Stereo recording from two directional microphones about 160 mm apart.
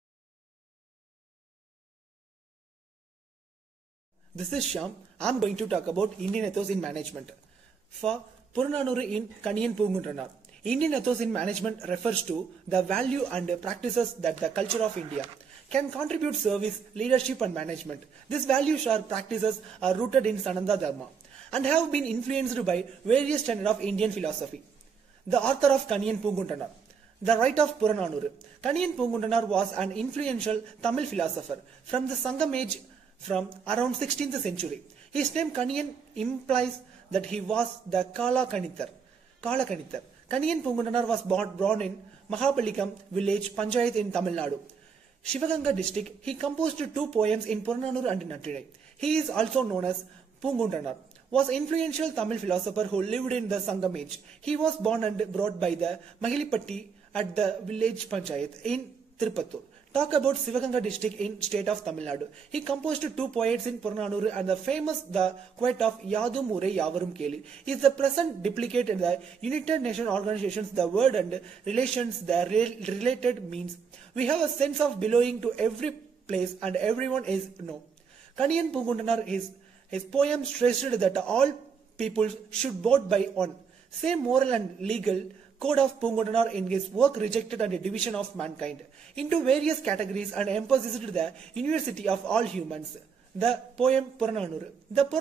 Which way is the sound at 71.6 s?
5° left (ahead or behind).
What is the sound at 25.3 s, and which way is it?
A woman's voice, 5° left (ahead or behind).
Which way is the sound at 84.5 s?
5° left (ahead or behind).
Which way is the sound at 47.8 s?
5° left (ahead or behind).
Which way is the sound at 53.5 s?
5° left (ahead or behind).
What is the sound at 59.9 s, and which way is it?
Speech, 5° left (ahead or behind).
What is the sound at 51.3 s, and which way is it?
Speech, 5° left (ahead or behind).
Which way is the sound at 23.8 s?
5° left (ahead or behind).